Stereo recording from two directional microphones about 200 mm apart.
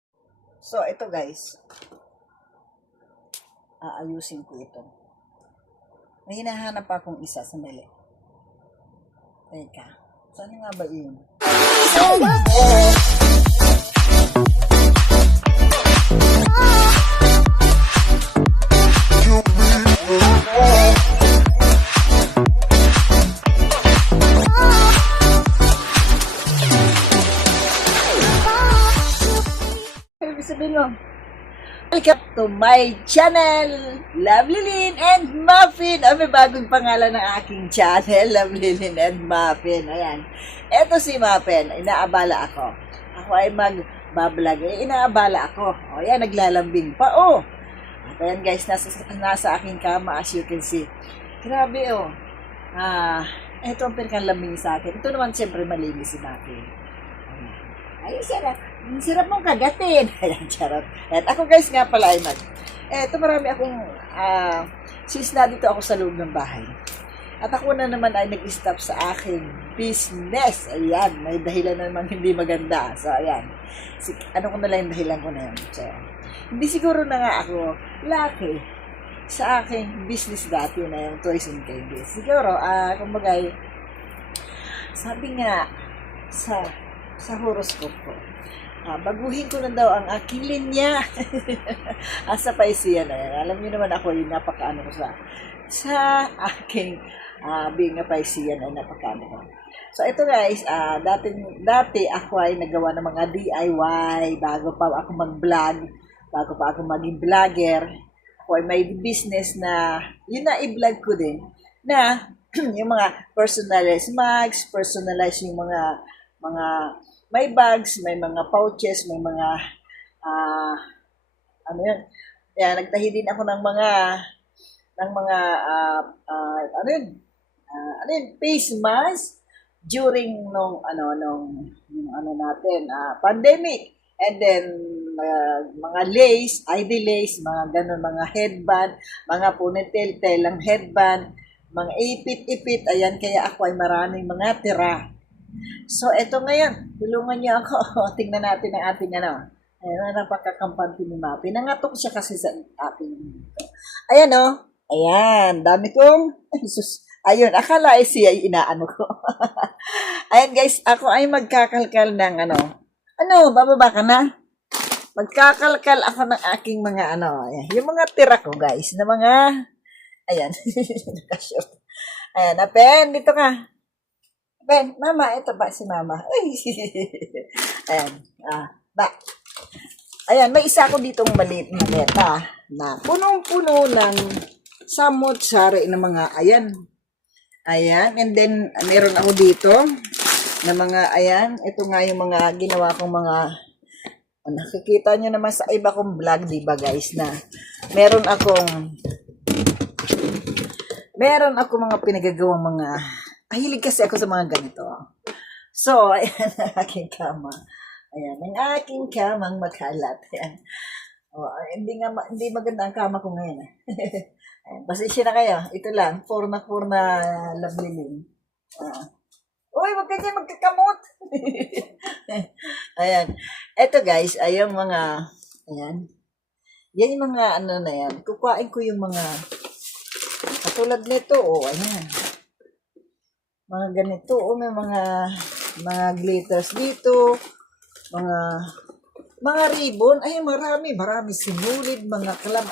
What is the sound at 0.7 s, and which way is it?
Speech, 10° left (ahead or behind).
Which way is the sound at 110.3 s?
5° left (ahead or behind).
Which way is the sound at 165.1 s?
Centre (ahead or behind).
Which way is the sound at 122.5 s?
5° left (ahead or behind).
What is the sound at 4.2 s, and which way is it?
Speech, 5° left (ahead or behind).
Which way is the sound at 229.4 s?
5° right (ahead or behind).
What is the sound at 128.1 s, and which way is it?
A woman's voice, 5° left (ahead or behind).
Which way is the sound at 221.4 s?
10° left (ahead or behind).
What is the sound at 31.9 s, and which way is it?
A man's voice, 5° left (ahead or behind).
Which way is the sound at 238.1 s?
15° left (ahead or behind).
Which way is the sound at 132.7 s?
5° left (ahead or behind).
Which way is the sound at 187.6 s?
60° left (ahead or behind).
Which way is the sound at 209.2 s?
Centre (ahead or behind).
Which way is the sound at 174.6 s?
15° left (ahead or behind).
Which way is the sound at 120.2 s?
5° left (ahead or behind).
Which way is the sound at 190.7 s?
55° left (ahead or behind).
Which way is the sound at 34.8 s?
10° left (ahead or behind).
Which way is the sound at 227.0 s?
25° left (ahead or behind).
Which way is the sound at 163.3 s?
20° left (ahead or behind).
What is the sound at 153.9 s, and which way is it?
Speech, 15° left (ahead or behind).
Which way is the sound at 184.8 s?
30° left (ahead or behind).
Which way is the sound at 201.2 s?
10° left (ahead or behind).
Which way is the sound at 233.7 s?
20° left (ahead or behind).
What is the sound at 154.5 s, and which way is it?
A woman's voice, 25° left (ahead or behind).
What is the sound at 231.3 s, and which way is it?
Speech, 5° right (ahead or behind).